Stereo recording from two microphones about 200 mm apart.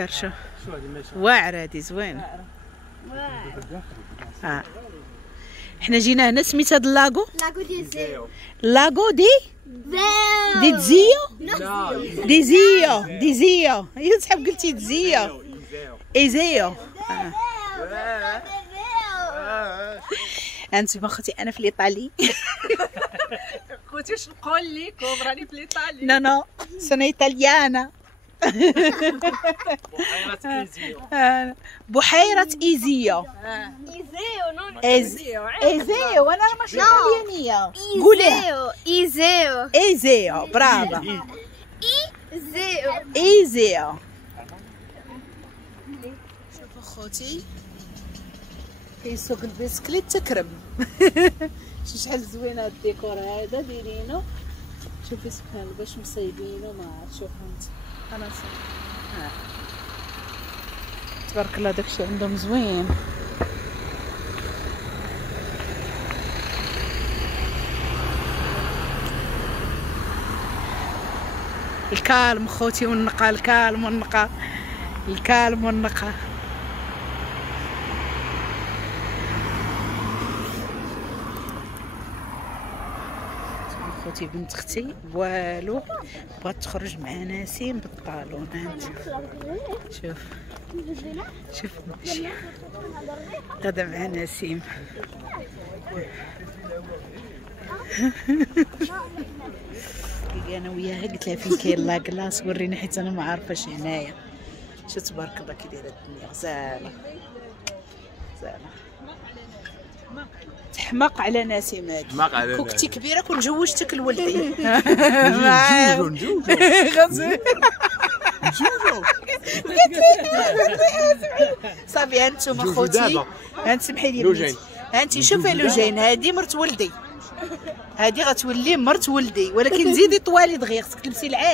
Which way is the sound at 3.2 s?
40° left (ahead or behind).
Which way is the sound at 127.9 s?
10° left (ahead or behind).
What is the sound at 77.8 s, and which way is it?
Vehicle, 45° right (ahead or behind).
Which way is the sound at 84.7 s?
Centre (ahead or behind).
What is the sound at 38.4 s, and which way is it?
A woman's voice, centre (ahead or behind).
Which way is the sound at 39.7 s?
10° left (ahead or behind).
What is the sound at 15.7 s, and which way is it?
Speech, 10° right (ahead or behind).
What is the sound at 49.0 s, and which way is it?
Speech, 15° left (ahead or behind).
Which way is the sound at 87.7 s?
Centre (ahead or behind).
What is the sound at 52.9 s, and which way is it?
Speech, 30° left (ahead or behind).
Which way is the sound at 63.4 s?
55° right (ahead or behind).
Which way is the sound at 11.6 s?
Centre (ahead or behind).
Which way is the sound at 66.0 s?
50° right (ahead or behind).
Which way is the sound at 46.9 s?
15° left (ahead or behind).